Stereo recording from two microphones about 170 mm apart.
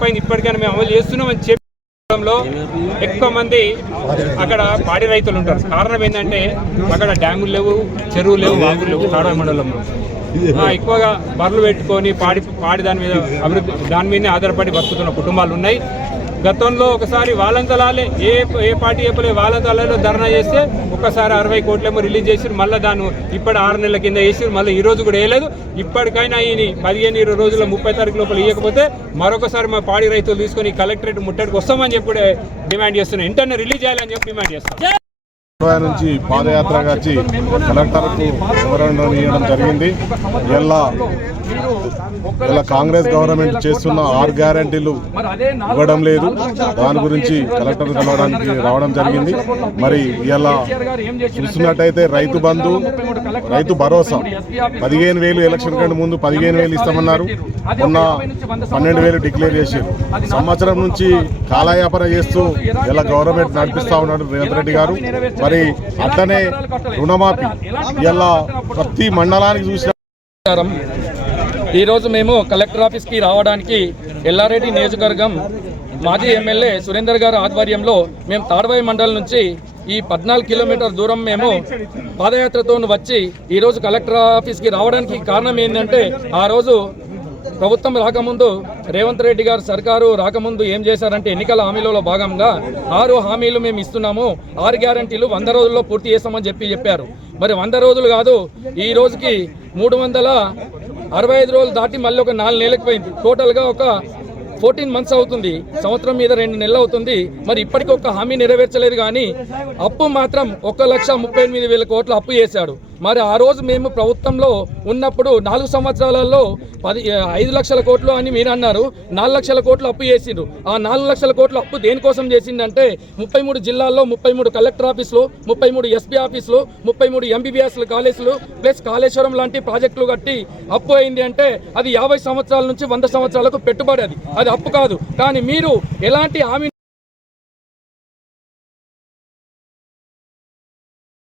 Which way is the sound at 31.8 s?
35° right (ahead or behind).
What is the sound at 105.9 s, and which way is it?
A man's voice, 35° right (ahead or behind).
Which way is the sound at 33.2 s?
40° right (ahead or behind).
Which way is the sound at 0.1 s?
Centre (ahead or behind).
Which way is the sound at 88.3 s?
30° right (ahead or behind).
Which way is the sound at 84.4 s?
30° right (ahead or behind).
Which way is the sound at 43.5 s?
5° right (ahead or behind).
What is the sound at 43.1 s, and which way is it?
Speech, 25° right (ahead or behind).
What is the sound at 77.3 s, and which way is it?
Speech, 35° right (ahead or behind).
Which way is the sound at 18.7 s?
35° right (ahead or behind).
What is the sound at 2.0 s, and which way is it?
Vehicle, centre (ahead or behind).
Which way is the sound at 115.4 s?
5° right (ahead or behind).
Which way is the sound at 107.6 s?
Centre (ahead or behind).